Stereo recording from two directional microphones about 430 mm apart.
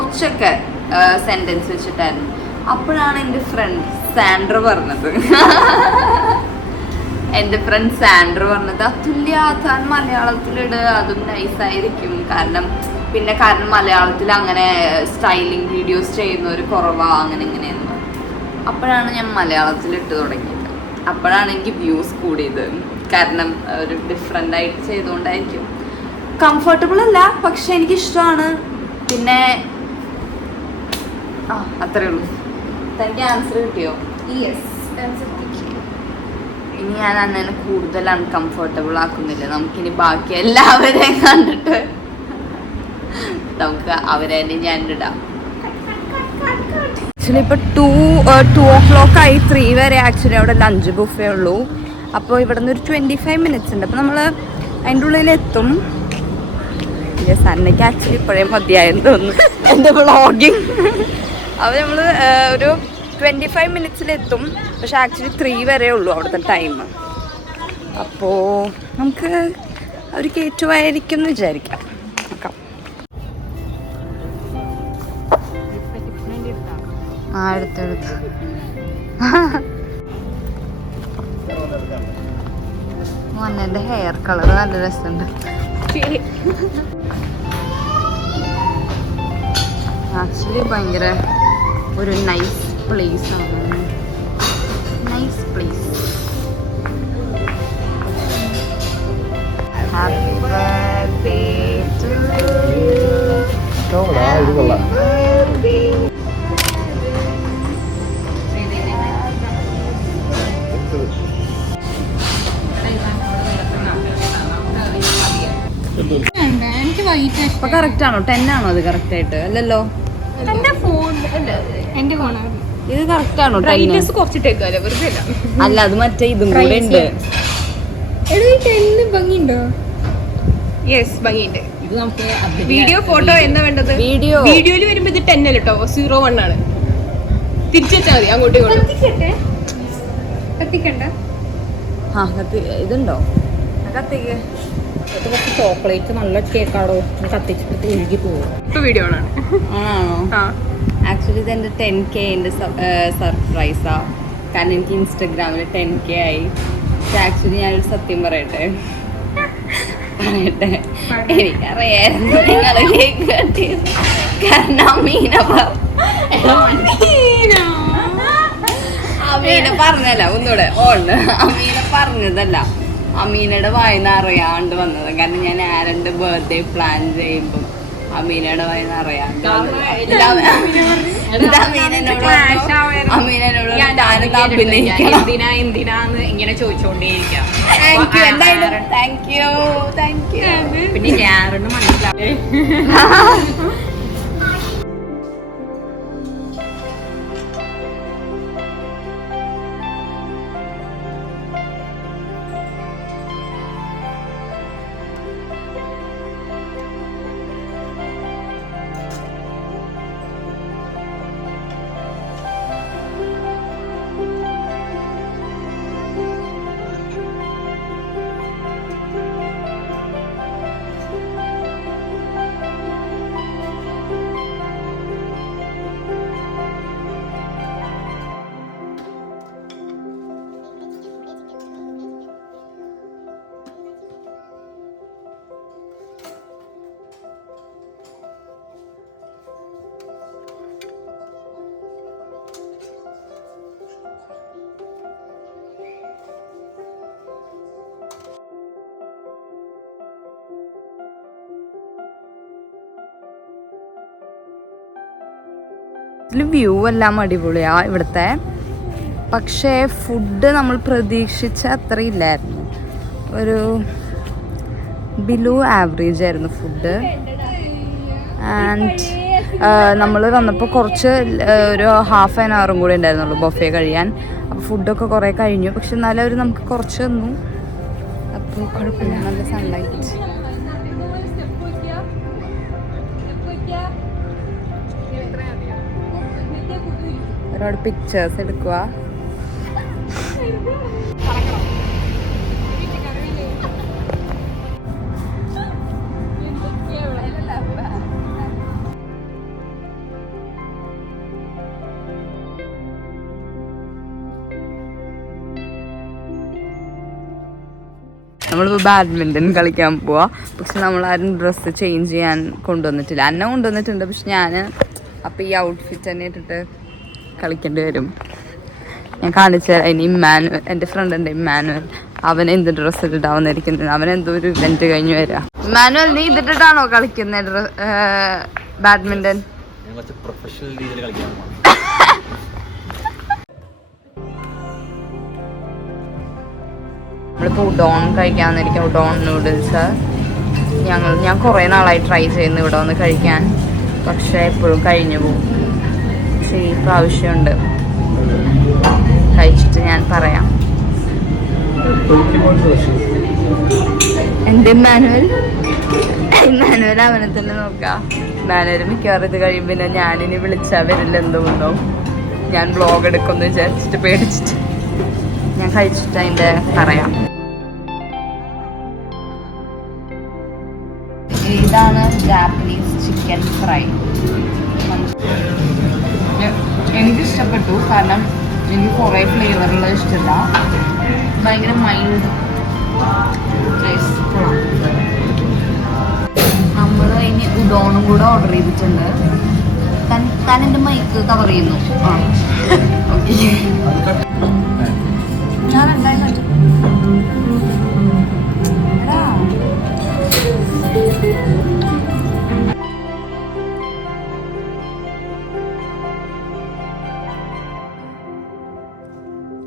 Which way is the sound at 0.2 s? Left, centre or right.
Centre.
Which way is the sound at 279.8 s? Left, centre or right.
Centre.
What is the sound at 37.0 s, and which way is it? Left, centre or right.
A woman's voice, centre.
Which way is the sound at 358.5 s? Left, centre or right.
Centre.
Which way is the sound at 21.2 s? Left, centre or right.
Centre.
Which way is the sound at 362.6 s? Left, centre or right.
Centre.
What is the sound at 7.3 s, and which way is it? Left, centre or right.
A woman's voice, centre.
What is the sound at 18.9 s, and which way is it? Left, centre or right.
A woman's voice, centre.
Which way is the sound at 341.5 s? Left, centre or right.
Centre.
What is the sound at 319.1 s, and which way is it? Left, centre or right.
Speech, centre.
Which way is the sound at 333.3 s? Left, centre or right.
Centre.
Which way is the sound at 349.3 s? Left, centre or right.
Centre.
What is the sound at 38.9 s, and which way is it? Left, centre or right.
A woman's voice, centre.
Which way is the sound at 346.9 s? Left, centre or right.
Centre.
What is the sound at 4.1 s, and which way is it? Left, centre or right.
A woman's voice, centre.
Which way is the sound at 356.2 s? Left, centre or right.
Right.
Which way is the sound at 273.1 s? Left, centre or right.
Centre.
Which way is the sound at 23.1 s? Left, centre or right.
Centre.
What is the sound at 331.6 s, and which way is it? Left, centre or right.
Cough, centre.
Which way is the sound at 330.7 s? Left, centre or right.
Centre.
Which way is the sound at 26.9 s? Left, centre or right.
Centre.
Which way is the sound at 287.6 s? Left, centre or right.
Centre.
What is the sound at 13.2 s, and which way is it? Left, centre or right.
A woman's voice, centre.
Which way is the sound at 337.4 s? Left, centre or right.
Centre.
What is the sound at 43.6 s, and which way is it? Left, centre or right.
A woman's voice, centre.